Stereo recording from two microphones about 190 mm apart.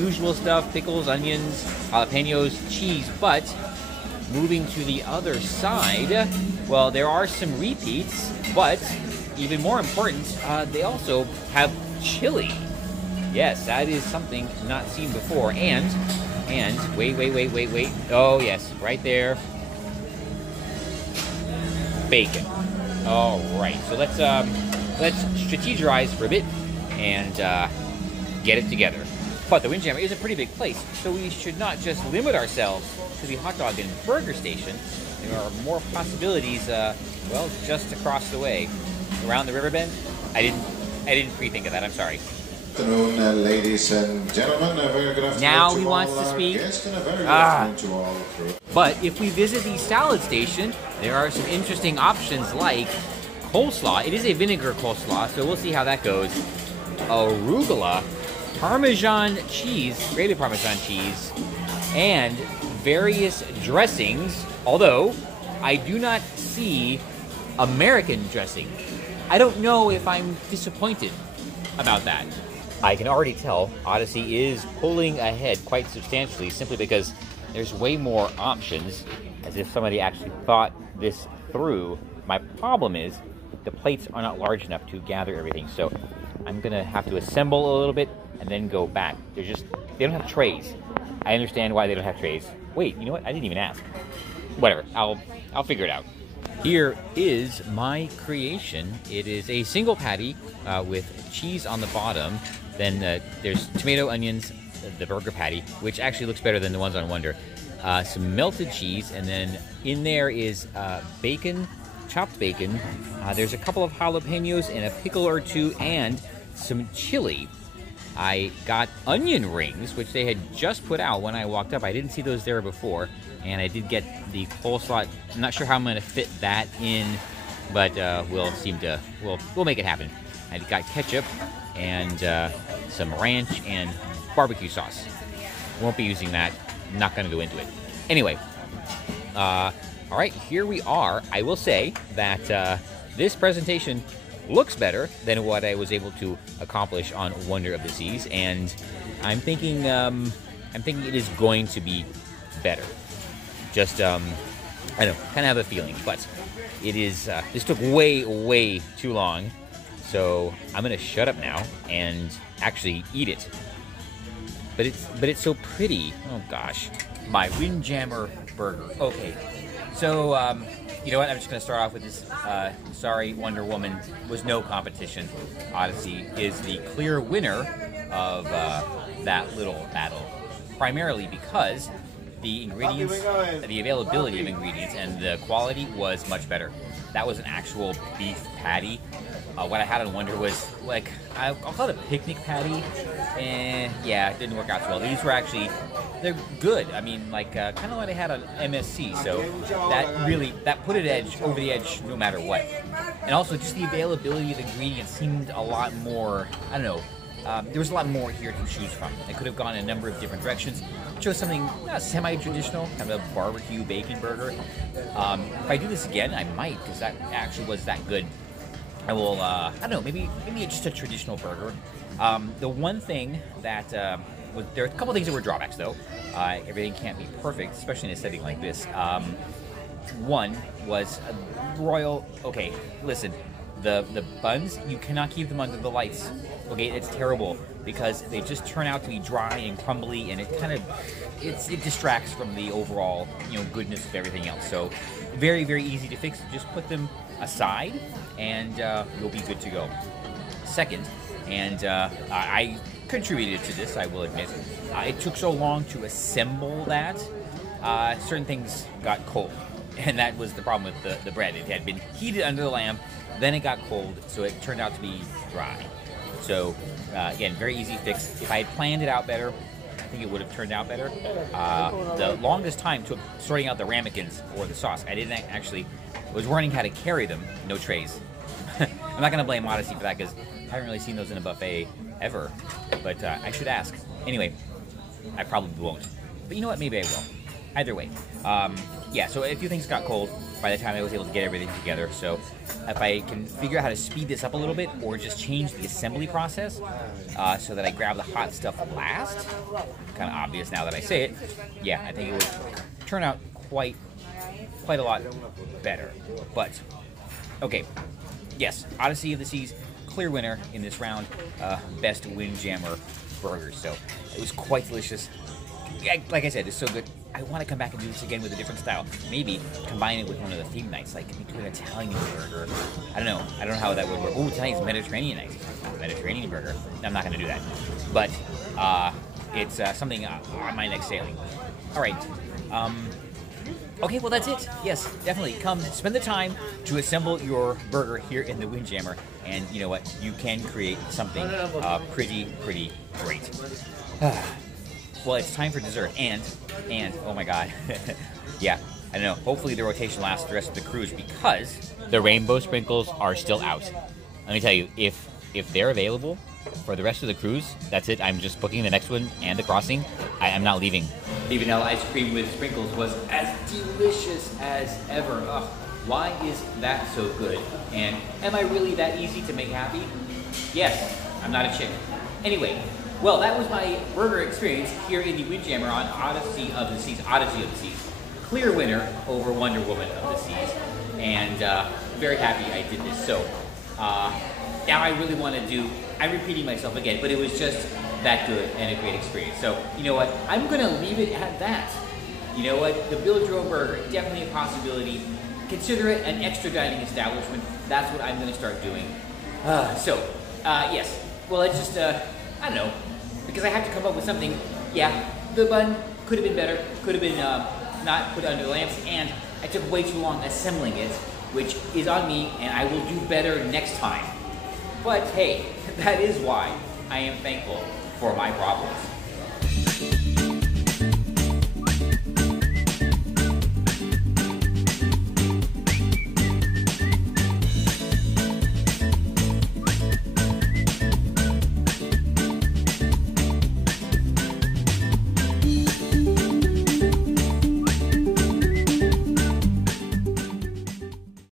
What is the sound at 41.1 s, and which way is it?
Speech, 5° left (ahead or behind).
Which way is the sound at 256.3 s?
5° right (ahead or behind).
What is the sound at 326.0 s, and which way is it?
Speech, 5° right (ahead or behind).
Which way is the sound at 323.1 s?
5° right (ahead or behind).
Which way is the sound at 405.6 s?
5° right (ahead or behind).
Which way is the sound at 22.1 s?
5° left (ahead or behind).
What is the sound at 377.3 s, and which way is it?
A man's voice, 5° right (ahead or behind).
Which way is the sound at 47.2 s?
Centre (ahead or behind).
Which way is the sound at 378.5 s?
Centre (ahead or behind).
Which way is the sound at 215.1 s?
Centre (ahead or behind).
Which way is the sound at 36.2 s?
5° left (ahead or behind).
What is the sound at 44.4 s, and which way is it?
Speech, 35° right (ahead or behind).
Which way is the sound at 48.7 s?
5° right (ahead or behind).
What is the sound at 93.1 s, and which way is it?
Speech, centre (ahead or behind).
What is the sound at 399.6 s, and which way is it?
Speech, 5° right (ahead or behind).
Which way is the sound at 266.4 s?
Centre (ahead or behind).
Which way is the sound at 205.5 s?
Centre (ahead or behind).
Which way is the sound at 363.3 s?
Centre (ahead or behind).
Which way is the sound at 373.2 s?
5° right (ahead or behind).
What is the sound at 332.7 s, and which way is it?
Speech, 10° right (ahead or behind).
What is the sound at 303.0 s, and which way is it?
Speech, 5° right (ahead or behind).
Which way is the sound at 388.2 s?
5° right (ahead or behind).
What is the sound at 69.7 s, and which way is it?
Speech, 15° right (ahead or behind).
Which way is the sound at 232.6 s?
5° right (ahead or behind).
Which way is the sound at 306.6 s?
5° right (ahead or behind).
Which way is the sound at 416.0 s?
5° right (ahead or behind).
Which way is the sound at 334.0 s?
Centre (ahead or behind).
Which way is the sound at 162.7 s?
10° left (ahead or behind).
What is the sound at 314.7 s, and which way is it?
Speech, centre (ahead or behind).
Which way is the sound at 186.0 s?
5° right (ahead or behind).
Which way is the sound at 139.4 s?
5° left (ahead or behind).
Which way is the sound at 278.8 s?
Centre (ahead or behind).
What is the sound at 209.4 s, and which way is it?
Speech, centre (ahead or behind).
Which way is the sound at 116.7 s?
10° left (ahead or behind).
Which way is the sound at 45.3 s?
Centre (ahead or behind).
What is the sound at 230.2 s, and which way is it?
Speech, centre (ahead or behind).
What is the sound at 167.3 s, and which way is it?
Speech, 5° right (ahead or behind).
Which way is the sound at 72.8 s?
15° left (ahead or behind).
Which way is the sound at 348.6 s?
5° right (ahead or behind).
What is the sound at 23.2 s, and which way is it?
Speech, centre (ahead or behind).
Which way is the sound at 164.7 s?
10° left (ahead or behind).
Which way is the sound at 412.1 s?
5° right (ahead or behind).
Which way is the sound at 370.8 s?
5° right (ahead or behind).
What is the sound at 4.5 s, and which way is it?
Speech, centre (ahead or behind).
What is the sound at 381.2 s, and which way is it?
A man's voice, 5° right (ahead or behind).